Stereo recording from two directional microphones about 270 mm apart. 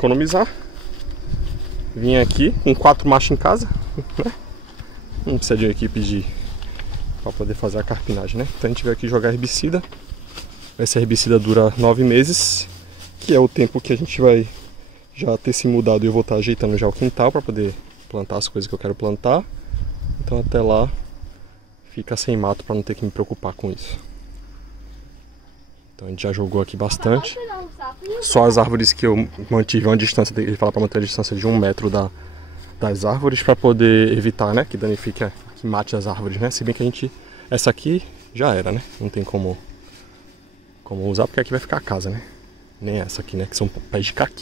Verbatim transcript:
economizar. Vim aqui com quatro machos em casa, né? Não precisa de uma equipe de para poder fazer a carpinagem, né? Então a gente veio aqui jogar herbicida. Essa herbicida dura nove meses, que é o tempo que a gente vai já ter se mudado e eu vou estar ajeitando já o quintal para poder plantar as coisas que eu quero plantar. Então até lá fica sem mato para não ter que me preocupar com isso. Então a gente já jogou aqui bastante. Só as árvores que eu mantive uma distância, ele fala para manter a distância de um metro da, das árvores para poder evitar, né, que danifique, que mate as árvores, né? Se bem que a gente, essa aqui já era, né? Não tem como, como usar porque aqui vai ficar a casa, né? Nem essa aqui, né? Que são pés de caqui.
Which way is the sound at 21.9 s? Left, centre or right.
Right.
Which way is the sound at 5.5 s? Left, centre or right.
Right.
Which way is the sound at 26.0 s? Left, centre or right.
Right.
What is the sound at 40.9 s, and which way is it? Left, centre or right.
Speech, right.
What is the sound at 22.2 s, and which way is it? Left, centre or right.
Speech, centre.